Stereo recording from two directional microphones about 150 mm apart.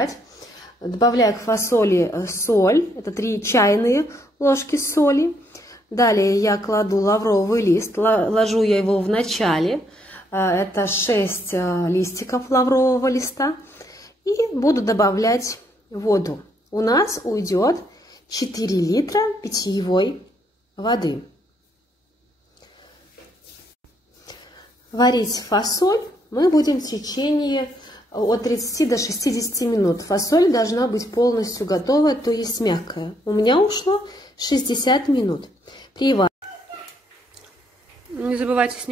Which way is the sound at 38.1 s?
10° right (ahead or behind).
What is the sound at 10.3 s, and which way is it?
A woman's voice, 15° left (ahead or behind).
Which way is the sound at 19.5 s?
25° left (ahead or behind).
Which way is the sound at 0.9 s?
25° left (ahead or behind).